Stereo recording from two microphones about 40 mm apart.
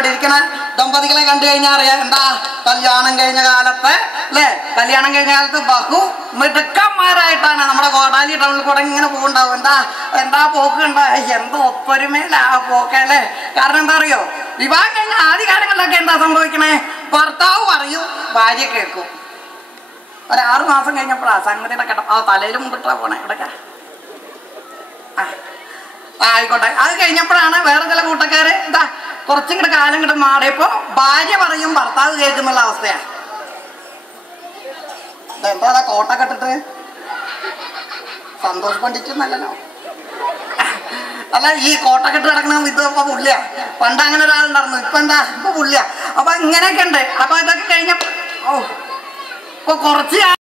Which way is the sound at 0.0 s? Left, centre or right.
Centre.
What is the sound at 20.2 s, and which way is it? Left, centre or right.
A woman's voice, centre.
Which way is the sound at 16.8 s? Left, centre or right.
Centre.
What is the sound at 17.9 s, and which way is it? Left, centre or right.
A woman's voice, centre.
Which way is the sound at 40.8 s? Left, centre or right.
Centre.